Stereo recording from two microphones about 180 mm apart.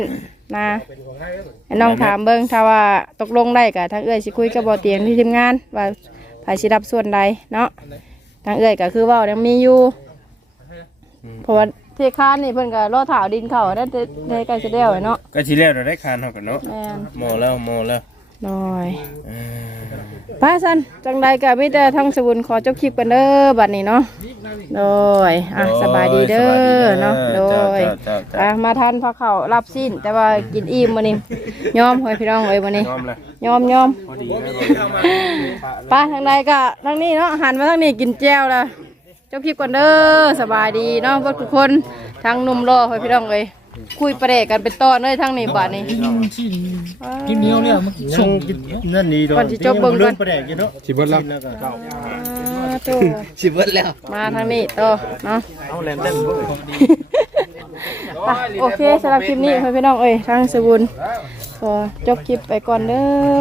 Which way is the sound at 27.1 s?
20° left (ahead or behind).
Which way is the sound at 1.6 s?
Centre (ahead or behind).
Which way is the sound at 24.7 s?
20° right (ahead or behind).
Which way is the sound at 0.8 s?
75° left (ahead or behind).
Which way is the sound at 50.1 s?
90° left.